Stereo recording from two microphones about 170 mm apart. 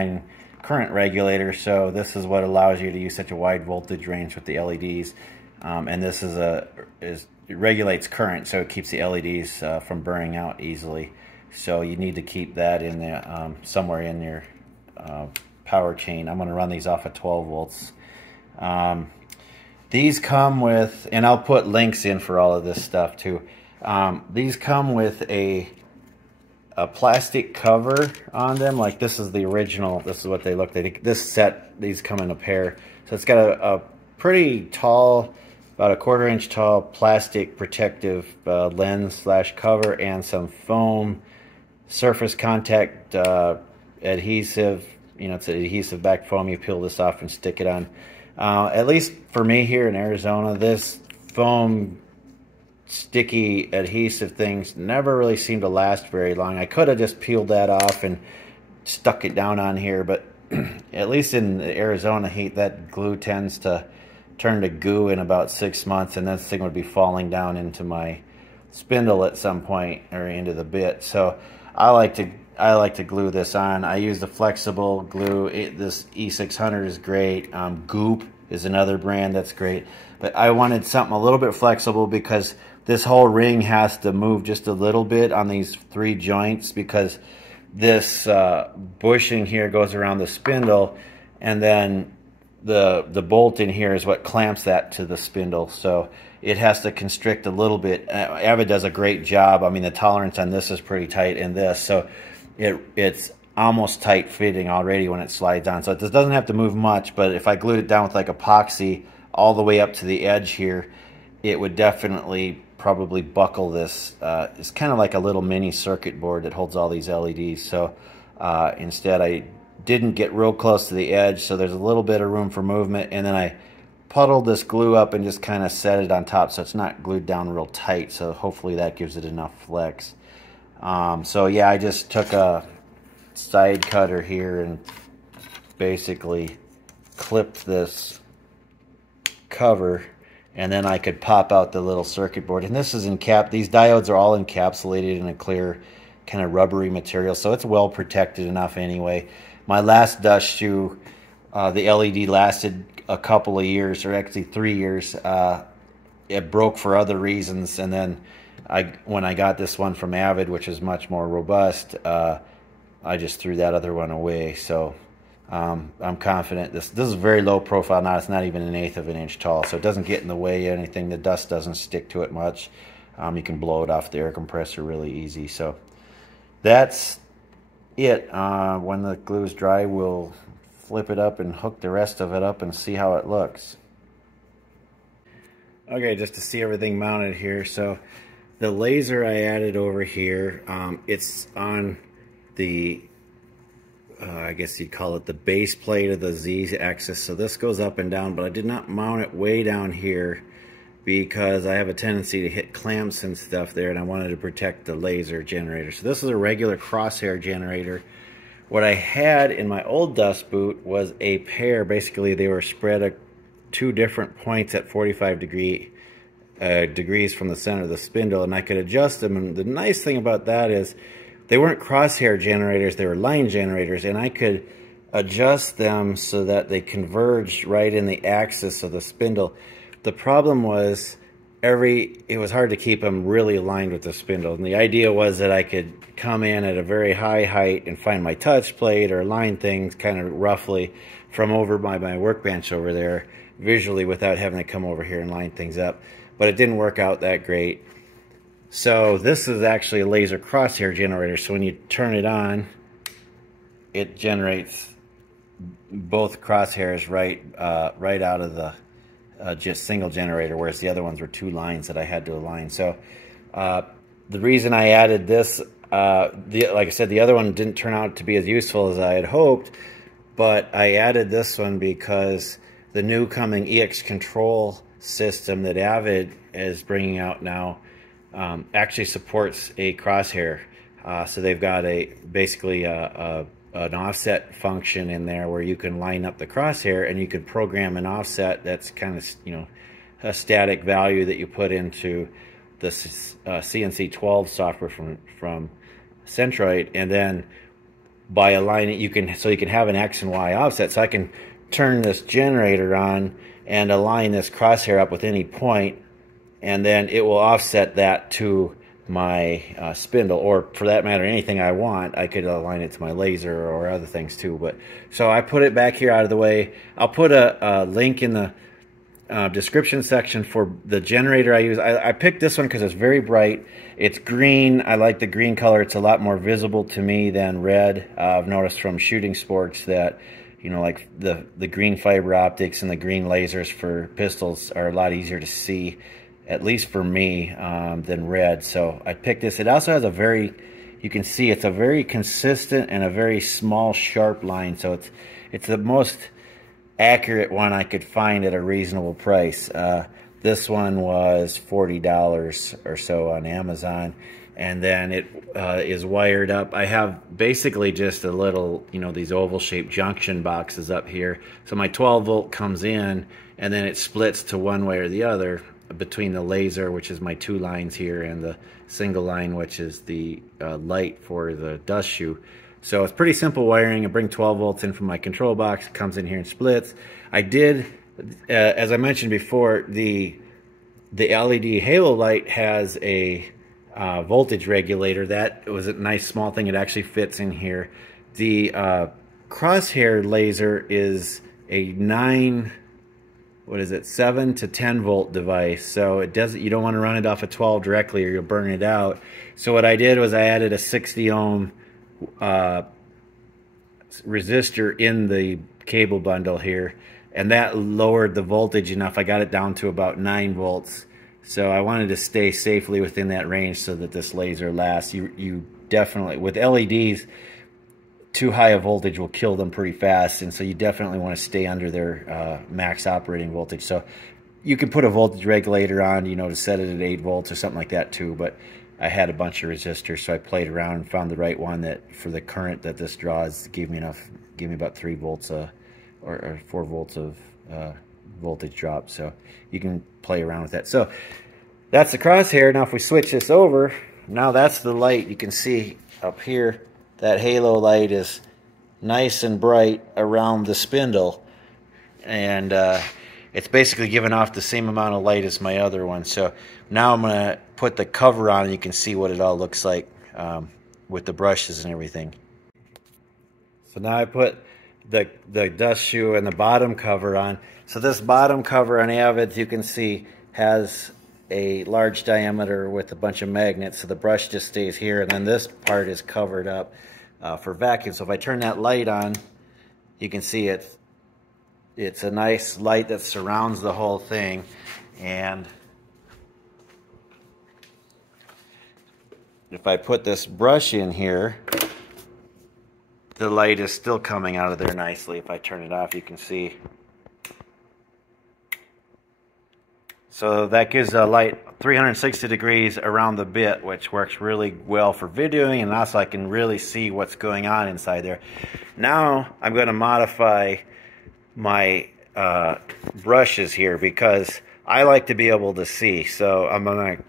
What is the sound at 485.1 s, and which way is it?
Speech, 5° left (ahead or behind).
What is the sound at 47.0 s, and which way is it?
Speech, 10° right (ahead or behind).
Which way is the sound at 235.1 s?
10° right (ahead or behind).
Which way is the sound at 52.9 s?
10° right (ahead or behind).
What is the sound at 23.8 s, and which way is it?
Speech, 10° right (ahead or behind).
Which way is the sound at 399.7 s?
10° right (ahead or behind).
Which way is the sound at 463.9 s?
20° right (ahead or behind).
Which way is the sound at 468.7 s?
Centre (ahead or behind).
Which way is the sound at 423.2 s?
15° right (ahead or behind).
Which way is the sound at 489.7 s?
15° left (ahead or behind).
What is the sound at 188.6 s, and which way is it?
Speech, 10° right (ahead or behind).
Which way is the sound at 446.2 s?
5° right (ahead or behind).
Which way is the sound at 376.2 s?
15° right (ahead or behind).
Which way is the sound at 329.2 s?
10° right (ahead or behind).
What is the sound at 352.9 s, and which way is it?
Speech, 15° right (ahead or behind).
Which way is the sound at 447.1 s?
Centre (ahead or behind).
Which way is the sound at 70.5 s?
10° right (ahead or behind).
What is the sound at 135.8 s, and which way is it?
Speech, 10° right (ahead or behind).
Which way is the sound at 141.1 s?
5° right (ahead or behind).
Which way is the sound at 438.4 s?
15° right (ahead or behind).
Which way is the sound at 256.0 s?
15° right (ahead or behind).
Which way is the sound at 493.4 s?
5° right (ahead or behind).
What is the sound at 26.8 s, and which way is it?
Speech, 10° right (ahead or behind).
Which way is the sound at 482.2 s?
10° right (ahead or behind).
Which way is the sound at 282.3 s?
15° right (ahead or behind).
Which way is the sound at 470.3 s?
10° right (ahead or behind).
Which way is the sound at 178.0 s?
5° right (ahead or behind).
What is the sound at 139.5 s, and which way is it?
Speech, centre (ahead or behind).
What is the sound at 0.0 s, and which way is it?
Speech, 10° right (ahead or behind).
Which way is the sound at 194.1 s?
15° right (ahead or behind).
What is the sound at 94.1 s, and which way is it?
Speech, 10° right (ahead or behind).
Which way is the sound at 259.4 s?
15° right (ahead or behind).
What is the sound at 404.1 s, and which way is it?
Speech, 10° right (ahead or behind).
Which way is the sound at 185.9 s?
15° right (ahead or behind).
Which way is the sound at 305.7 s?
10° right (ahead or behind).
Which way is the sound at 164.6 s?
10° right (ahead or behind).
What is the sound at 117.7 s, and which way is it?
Speech, 10° right (ahead or behind).